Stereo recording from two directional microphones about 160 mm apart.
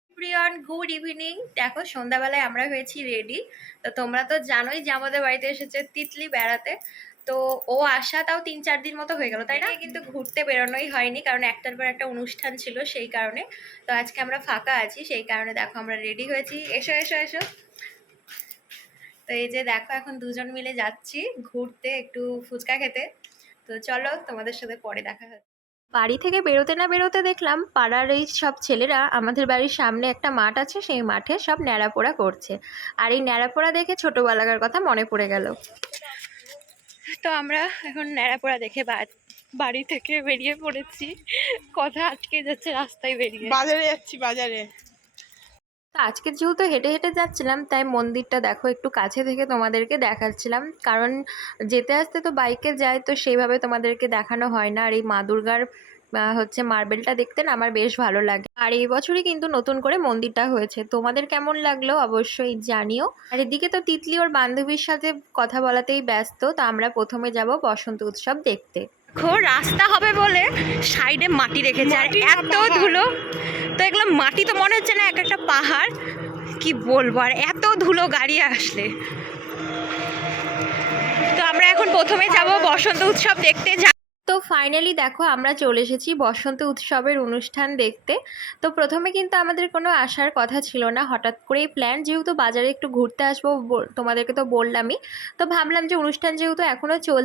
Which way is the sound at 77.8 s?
5° left (ahead or behind).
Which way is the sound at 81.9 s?
5° left (ahead or behind).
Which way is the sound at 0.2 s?
5° left (ahead or behind).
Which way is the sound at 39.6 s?
10° left (ahead or behind).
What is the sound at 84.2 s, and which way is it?
A woman's voice, 30° right (ahead or behind).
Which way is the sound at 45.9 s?
25° right (ahead or behind).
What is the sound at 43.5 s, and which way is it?
A woman's voice, 20° left (ahead or behind).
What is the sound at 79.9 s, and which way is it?
Vehicle, 10° right (ahead or behind).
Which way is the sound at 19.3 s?
Centre (ahead or behind).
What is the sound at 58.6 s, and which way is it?
Speech, 35° right (ahead or behind).